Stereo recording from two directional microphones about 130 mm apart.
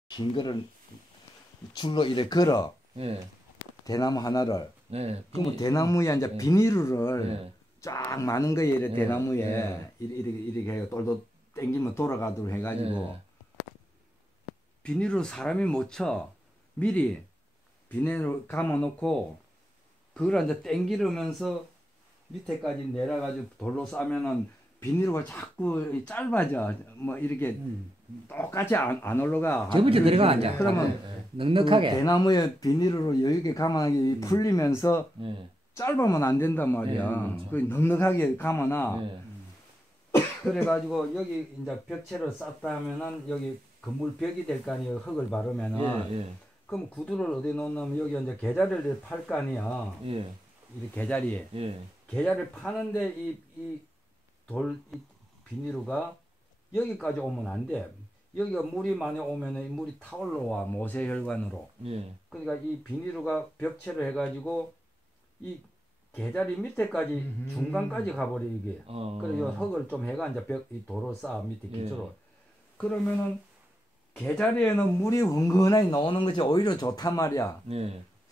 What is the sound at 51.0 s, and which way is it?
Speech, 10° left (ahead or behind).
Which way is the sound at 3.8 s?
30° left (ahead or behind).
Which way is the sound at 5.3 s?
30° left (ahead or behind).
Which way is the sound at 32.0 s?
30° left (ahead or behind).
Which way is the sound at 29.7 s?
45° right (ahead or behind).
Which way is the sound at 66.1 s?
10° left (ahead or behind).